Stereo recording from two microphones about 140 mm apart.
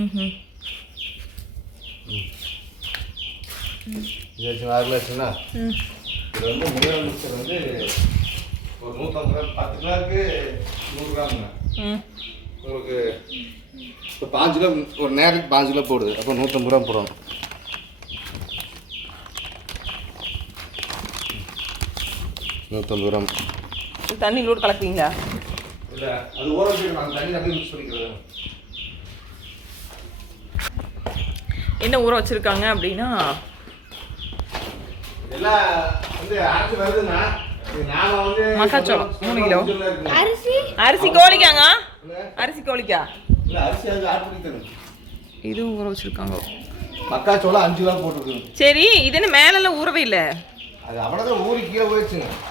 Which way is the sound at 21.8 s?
35° right (ahead or behind).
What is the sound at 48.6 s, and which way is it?
A woman's voice, 5° right (ahead or behind).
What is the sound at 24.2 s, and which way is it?
Speech, 10° right (ahead or behind).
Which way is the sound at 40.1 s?
60° right (ahead or behind).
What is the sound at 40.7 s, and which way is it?
Speech, 20° right (ahead or behind).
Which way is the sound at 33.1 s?
5° right (ahead or behind).